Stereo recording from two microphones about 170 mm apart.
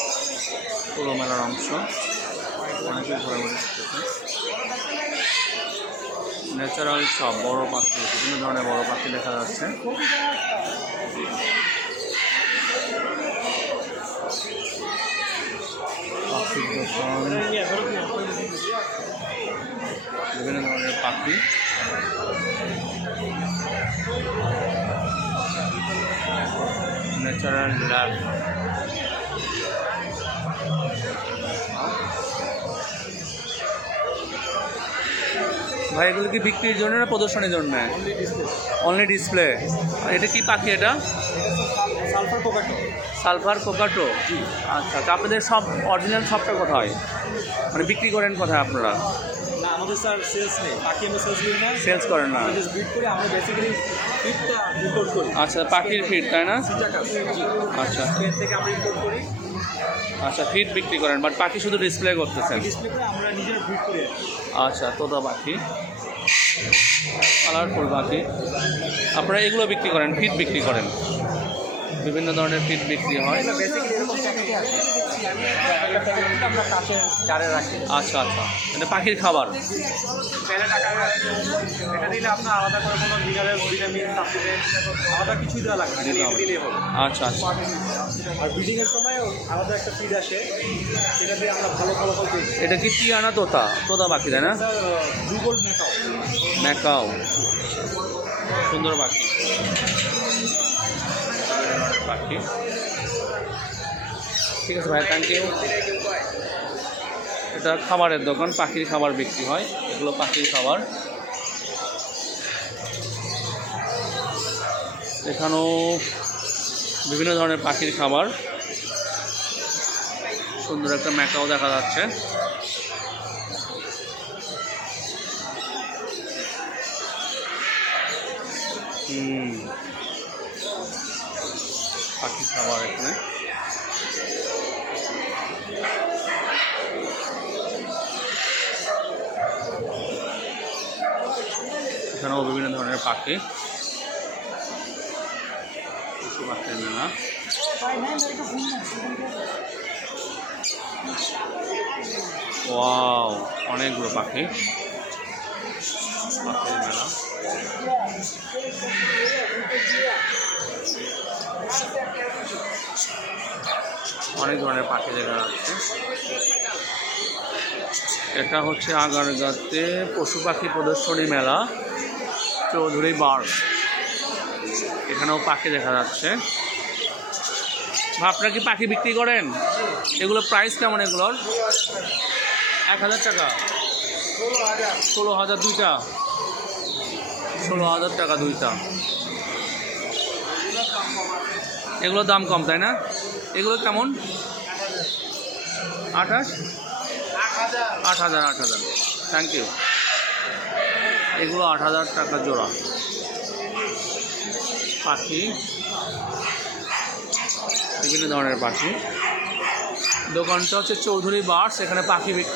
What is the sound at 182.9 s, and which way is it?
Speech, 30° right (ahead or behind).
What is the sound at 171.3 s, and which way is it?
Speech, 5° left (ahead or behind).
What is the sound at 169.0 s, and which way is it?
Speech, 15° right (ahead or behind).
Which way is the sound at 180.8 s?
15° right (ahead or behind).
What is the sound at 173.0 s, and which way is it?
Speech, 20° right (ahead or behind).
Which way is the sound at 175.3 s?
10° right (ahead or behind).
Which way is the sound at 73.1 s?
5° left (ahead or behind).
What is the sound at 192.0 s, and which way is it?
A man's voice, centre (ahead or behind).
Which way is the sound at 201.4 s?
15° right (ahead or behind).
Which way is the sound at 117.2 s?
Centre (ahead or behind).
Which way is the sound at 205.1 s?
15° right (ahead or behind).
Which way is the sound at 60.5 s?
5° left (ahead or behind).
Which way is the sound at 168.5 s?
Centre (ahead or behind).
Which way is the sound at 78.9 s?
Centre (ahead or behind).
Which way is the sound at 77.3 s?
15° left (ahead or behind).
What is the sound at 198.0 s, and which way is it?
Speech, 20° right (ahead or behind).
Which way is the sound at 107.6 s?
Centre (ahead or behind).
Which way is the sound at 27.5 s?
15° right (ahead or behind).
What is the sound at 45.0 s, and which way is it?
A man's voice, 10° left (ahead or behind).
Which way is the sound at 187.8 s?
20° right (ahead or behind).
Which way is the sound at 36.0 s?
15° left (ahead or behind).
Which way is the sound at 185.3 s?
25° right (ahead or behind).